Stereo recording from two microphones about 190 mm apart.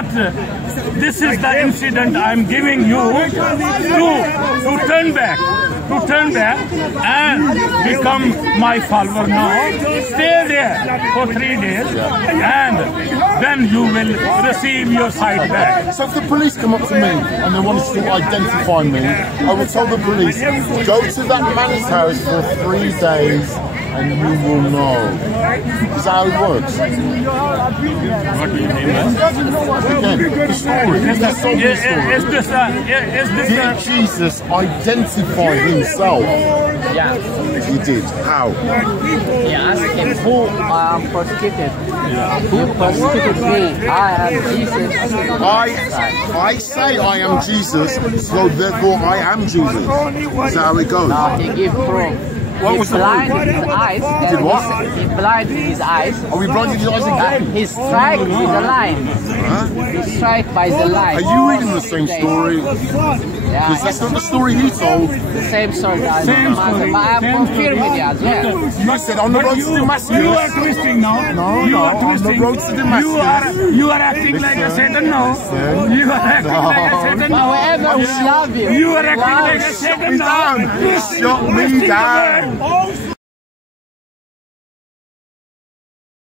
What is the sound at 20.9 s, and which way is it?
Speech, 20° right (ahead or behind).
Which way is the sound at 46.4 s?
20° left (ahead or behind).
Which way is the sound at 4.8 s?
Centre (ahead or behind).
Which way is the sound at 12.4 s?
Centre (ahead or behind).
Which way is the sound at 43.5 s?
5° right (ahead or behind).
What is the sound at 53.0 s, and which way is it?
Speech, 25° right (ahead or behind).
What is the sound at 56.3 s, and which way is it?
Speech, 15° left (ahead or behind).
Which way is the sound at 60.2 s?
30° right (ahead or behind).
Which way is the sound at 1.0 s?
10° left (ahead or behind).